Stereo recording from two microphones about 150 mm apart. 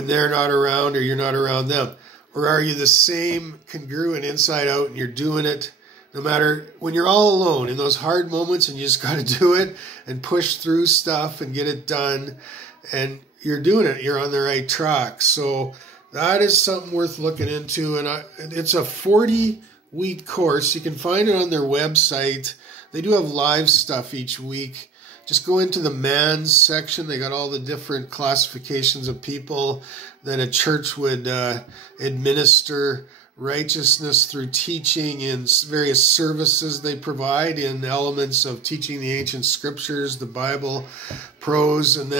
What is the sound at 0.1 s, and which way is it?
Speech, 5° left (ahead or behind).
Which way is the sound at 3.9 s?
5° left (ahead or behind).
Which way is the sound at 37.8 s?
15° left (ahead or behind).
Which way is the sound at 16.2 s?
50° right (ahead or behind).